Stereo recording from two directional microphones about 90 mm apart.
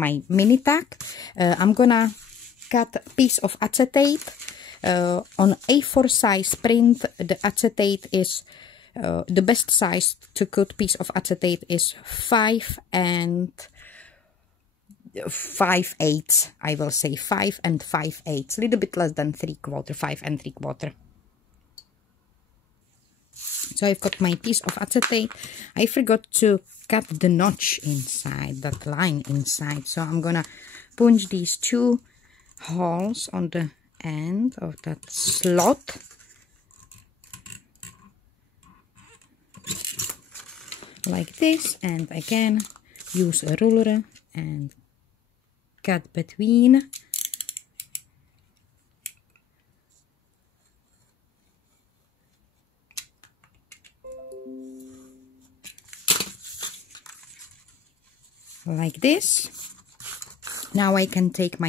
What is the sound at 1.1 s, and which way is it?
Speech, 45° left (ahead or behind).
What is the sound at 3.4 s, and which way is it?
Speech, 60° left (ahead or behind).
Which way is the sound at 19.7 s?
10° left (ahead or behind).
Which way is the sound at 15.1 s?
20° left (ahead or behind).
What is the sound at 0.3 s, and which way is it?
A woman's voice, 30° left (ahead or behind).